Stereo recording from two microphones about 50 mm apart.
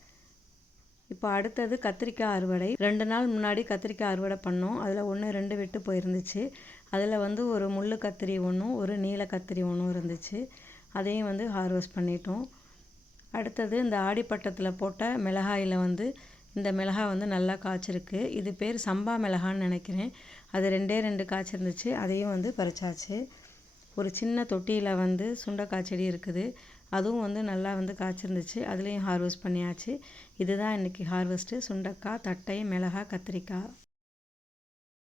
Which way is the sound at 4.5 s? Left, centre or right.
Left.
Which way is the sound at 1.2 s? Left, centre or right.
Left.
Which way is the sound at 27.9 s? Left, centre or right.
Left.